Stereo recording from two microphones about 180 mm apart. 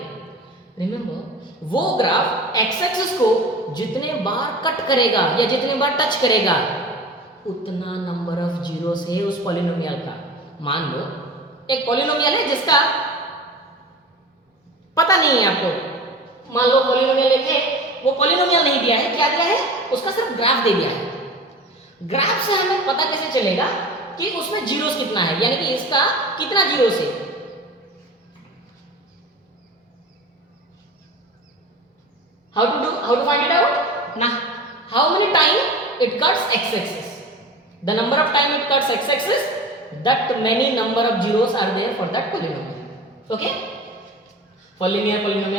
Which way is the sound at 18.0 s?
35° left (ahead or behind).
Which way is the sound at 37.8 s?
25° left (ahead or behind).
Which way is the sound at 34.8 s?
30° left (ahead or behind).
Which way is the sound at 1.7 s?
25° left (ahead or behind).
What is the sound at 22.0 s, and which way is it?
A woman's voice, 35° left (ahead or behind).